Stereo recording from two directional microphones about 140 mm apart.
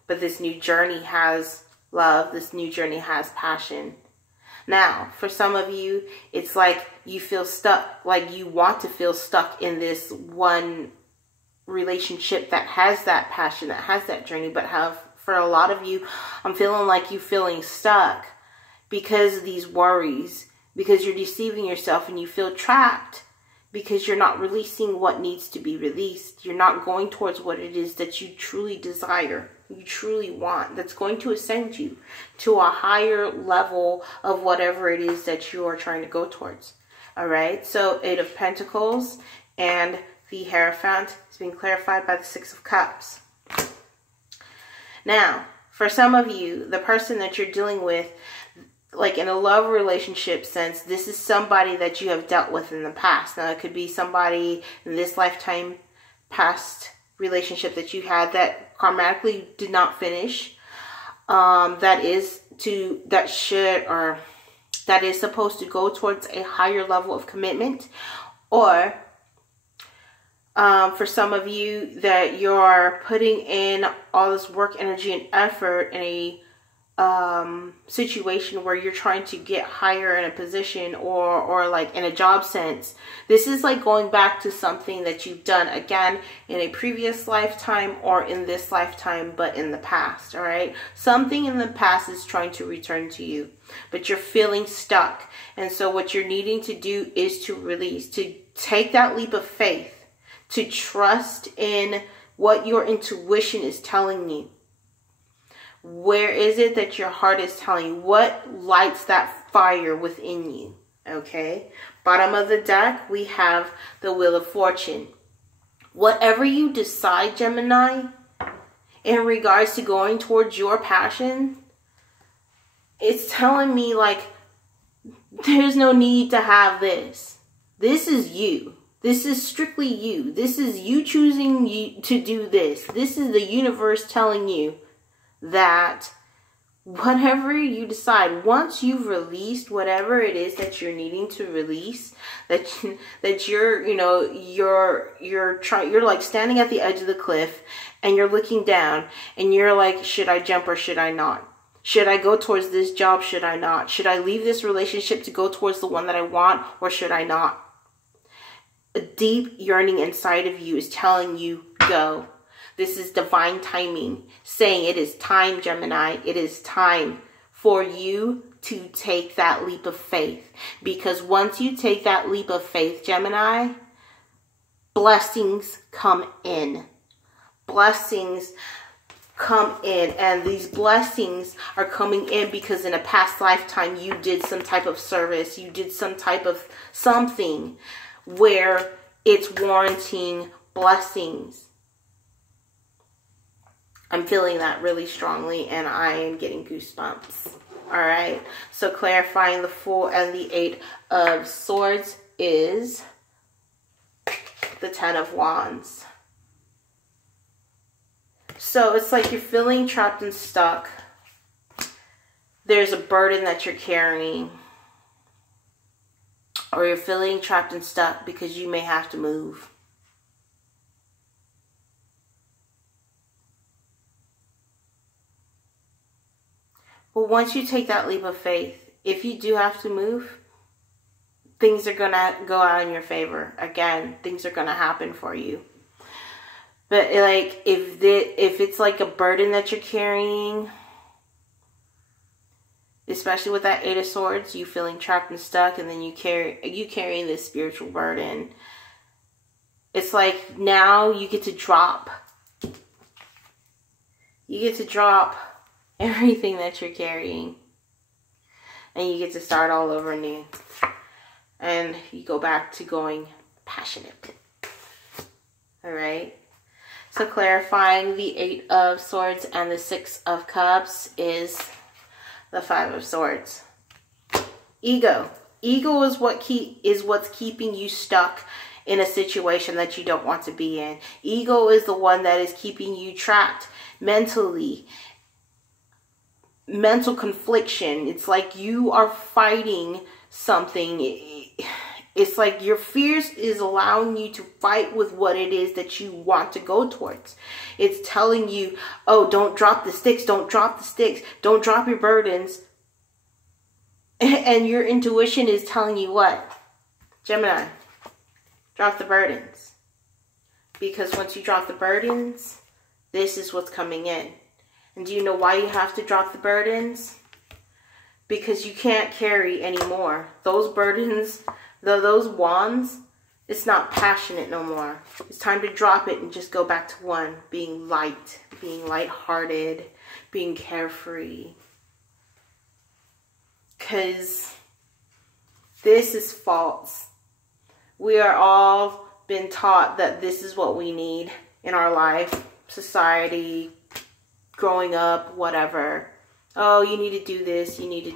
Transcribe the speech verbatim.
but this new journey has love. This new journey has passion. Now, for some of you, it's like you feel stuck, like you want to feel stuck in this one relationship that has that passion, that has that journey. But have, for a lot of you, I'm feeling like you're feeling stuck because of these worries, because you're deceiving yourself and you feel trapped because you're not releasing what needs to be released. You're not going towards what it is that you truly desire, you truly want, that's going to ascend you to a higher level of whatever it is that you are trying to go towards. All right, so Eight of Pentacles and the Hierophant is being clarified by the Six of Cups. Now, for some of you, the person that you're dealing with, like in a love relationship sense, this is somebody that you have dealt with in the past. Now, it could be somebody in this lifetime, past relationship that you had that karmatically did not finish. Um, that is to, that should, or that is supposed to go towards a higher level of commitment. Or um, for some of you that you're putting in all this work, energy, and effort in a um situation where you're trying to get higher in a position, or or like in a job sense. This is like going back to something that you've done again in a previous lifetime or in this lifetime, but in the past. All right, something in the past is trying to return to you, but you're feeling stuck. And so what you're needing to do is to release, to take that leap of faith, to trust in what your intuition is telling you. Where is it that your heart is telling you? What lights that fire within you? Okay. Bottom of the deck, we have the Wheel of Fortune. Whatever you decide, Gemini, in regards to going towards your passion, it's telling me like, there's no need to have this. This is you. This is strictly you. This is you choosing you to do this. This is the universe telling you that whatever you decide, once you've released whatever it is that you're needing to release, that that you're, you know, you're you're trying, you're like standing at the edge of the cliff and you're looking down and you're like, should I jump or should I not? Should I go towards this job? Should I not? Should I leave this relationship to go towards the one that I want, or should I not? A deep yearning inside of you is telling you, go. This is divine timing, saying it is time, Gemini. It is time for you to take that leap of faith. Because once you take that leap of faith, Gemini, blessings come in. Blessings come in. And these blessings are coming in because in a past lifetime, you did some type of service. You did some type of something where it's warranting blessings. I'm feeling that really strongly, and I am getting goosebumps. All right. So clarifying the Fool and the Eight of Swords is the Ten of Wands. So it's like you're feeling trapped and stuck. There's a burden that you're carrying. Or you're feeling trapped and stuck because you may have to move. But once you take that leap of faith, if you do have to move, things are going to go out in your favor. Again, things are going to happen for you. But like, if the, if it's like a burden that you're carrying, especially with that Eight of Swords, you feeling trapped and stuck, and then you carry you carrying this spiritual burden. It's like now you get to drop. You get to drop everything that you're carrying, and you get to start all over new. And you go back to going passionate. All right. So clarifying the Eight of Swords and the Six of Cups is the Five of Swords. Ego. Ego is what keep is what's keeping you stuck in a situation that you don't want to be in. Ego is the one that is keeping you trapped mentally. Mental confliction. It's like you are fighting something. It's like your fears is allowing you to fight with what it is that you want to go towards. It's telling you, oh, don't drop the sticks. Don't drop the sticks. Don't drop your burdens. And your intuition is telling you what? Gemini, drop the burdens. Because once you drop the burdens, this is what's coming in. And do you know why you have to drop the burdens? Because you can't carry anymore. Those burdens, the, those wands, it's not passionate no more. It's time to drop it and just go back to one. Being light, being lighthearted, being carefree. Because this is false. We are all been taught that this is what we need in our life, society, growing up, whatever. Oh, you need to do this, you need to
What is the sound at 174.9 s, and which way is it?
A woman's voice, 5° left (ahead or behind).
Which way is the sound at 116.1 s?
Centre (ahead or behind).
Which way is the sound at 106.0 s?
5° left (ahead or behind).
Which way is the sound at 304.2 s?
5° left (ahead or behind).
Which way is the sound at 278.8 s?
5° left (ahead or behind).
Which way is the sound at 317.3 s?
Centre (ahead or behind).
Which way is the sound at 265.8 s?
10° left (ahead or behind).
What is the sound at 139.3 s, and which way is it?
Speech, 5° left (ahead or behind).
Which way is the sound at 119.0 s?
5° left (ahead or behind).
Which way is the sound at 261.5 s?
5° left (ahead or behind).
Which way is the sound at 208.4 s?
10° left (ahead or behind).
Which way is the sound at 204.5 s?
5° left (ahead or behind).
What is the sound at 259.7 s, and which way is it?
Speech, 10° left (ahead or behind).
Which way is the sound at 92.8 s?
5° left (ahead or behind).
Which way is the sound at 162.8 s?
Centre (ahead or behind).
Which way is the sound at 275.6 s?
10° left (ahead or behind).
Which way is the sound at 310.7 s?
15° left (ahead or behind).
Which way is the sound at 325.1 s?
10° left (ahead or behind).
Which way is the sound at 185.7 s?
Centre (ahead or behind).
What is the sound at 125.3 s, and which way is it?
A woman's voice, centre (ahead or behind).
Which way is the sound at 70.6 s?
10° left (ahead or behind).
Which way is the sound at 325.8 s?
Centre (ahead or behind).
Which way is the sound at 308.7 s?
5° left (ahead or behind).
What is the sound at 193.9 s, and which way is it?
Speech, 10° left (ahead or behind).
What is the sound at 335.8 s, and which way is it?
Speech, 15° left (ahead or behind).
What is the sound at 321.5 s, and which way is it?
Speech, 25° left (ahead or behind).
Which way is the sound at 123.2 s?
10° left (ahead or behind).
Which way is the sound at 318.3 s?
10° left (ahead or behind).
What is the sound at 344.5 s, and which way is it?
Speech, 10° left (ahead or behind).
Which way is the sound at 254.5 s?
10° left (ahead or behind).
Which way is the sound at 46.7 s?
5° left (ahead or behind).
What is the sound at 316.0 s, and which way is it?
Speech, 10° left (ahead or behind).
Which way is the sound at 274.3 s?
5° right (ahead or behind).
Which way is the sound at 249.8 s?
10° left (ahead or behind).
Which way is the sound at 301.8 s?
5° left (ahead or behind).